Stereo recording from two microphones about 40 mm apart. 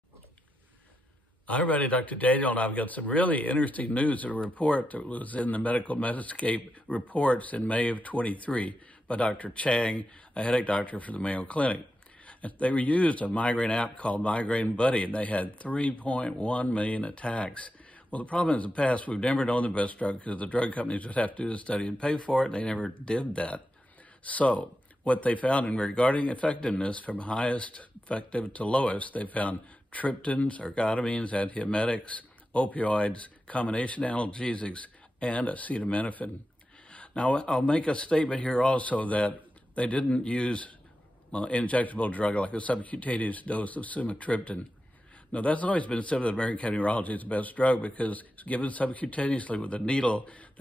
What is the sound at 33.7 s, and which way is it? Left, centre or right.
A man's voice, left.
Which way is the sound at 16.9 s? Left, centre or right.
Left.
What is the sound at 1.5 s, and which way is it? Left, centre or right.
Speech, left.